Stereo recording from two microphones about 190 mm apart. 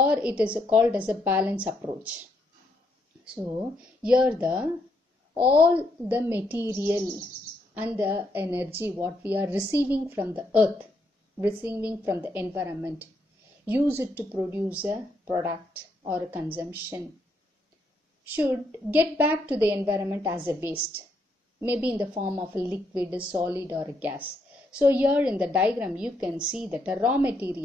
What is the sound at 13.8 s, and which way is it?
Speech, 10° right (ahead or behind).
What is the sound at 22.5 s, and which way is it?
A woman's voice, 10° right (ahead or behind).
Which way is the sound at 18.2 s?
10° right (ahead or behind).